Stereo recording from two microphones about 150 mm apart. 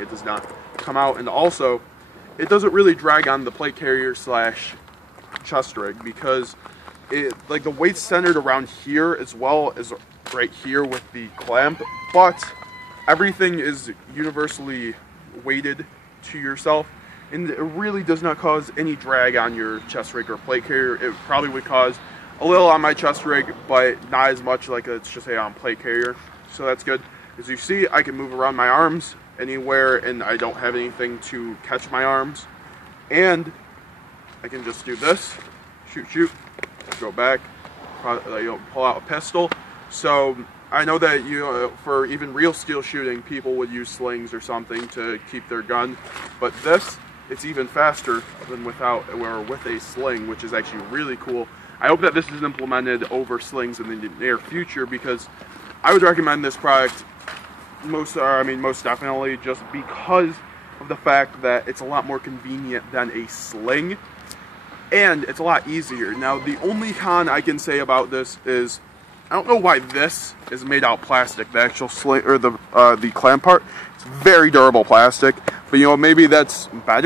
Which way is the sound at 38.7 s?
15° left (ahead or behind).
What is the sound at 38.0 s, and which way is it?
Speech, 15° left (ahead or behind).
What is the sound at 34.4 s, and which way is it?
Speech, 15° left (ahead or behind).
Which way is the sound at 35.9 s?
15° left (ahead or behind).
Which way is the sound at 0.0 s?
20° left (ahead or behind).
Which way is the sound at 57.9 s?
10° left (ahead or behind).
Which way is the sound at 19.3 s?
15° left (ahead or behind).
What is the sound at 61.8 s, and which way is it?
Speech, 10° left (ahead or behind).